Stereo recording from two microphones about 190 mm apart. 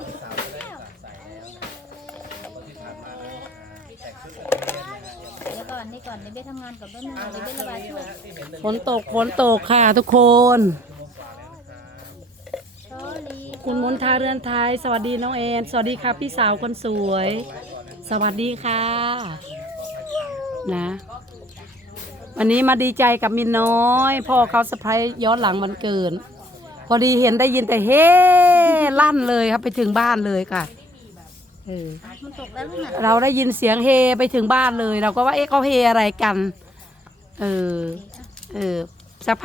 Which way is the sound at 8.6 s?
20° right (ahead or behind).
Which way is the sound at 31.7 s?
30° left (ahead or behind).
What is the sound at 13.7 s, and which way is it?
A woman's voice, 30° right (ahead or behind).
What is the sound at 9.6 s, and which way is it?
A woman's voice, 35° right (ahead or behind).